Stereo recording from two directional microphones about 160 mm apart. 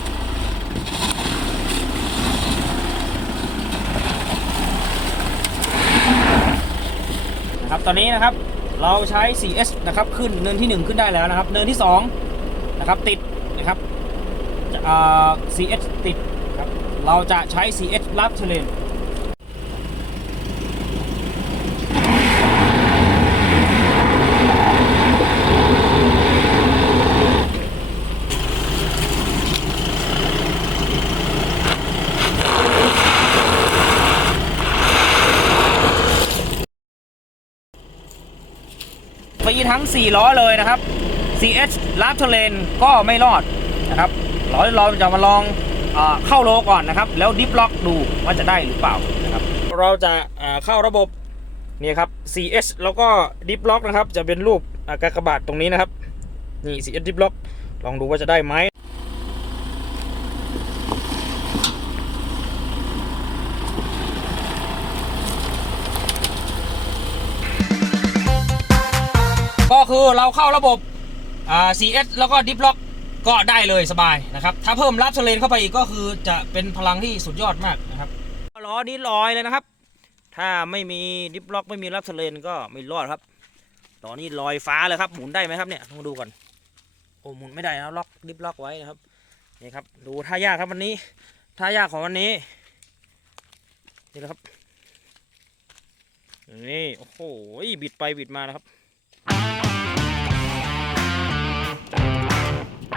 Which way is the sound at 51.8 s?
10° left (ahead or behind).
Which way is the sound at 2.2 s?
Centre (ahead or behind).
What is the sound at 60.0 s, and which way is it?
Vehicle, 20° right (ahead or behind).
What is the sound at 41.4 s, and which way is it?
Speech, 10° right (ahead or behind).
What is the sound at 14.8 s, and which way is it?
Speech, 30° right (ahead or behind).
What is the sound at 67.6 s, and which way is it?
Music, centre (ahead or behind).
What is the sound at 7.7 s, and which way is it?
Speech, 15° right (ahead or behind).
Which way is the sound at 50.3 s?
50° left (ahead or behind).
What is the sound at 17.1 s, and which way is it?
Speech, 25° right (ahead or behind).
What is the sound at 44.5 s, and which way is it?
Speech, 10° right (ahead or behind).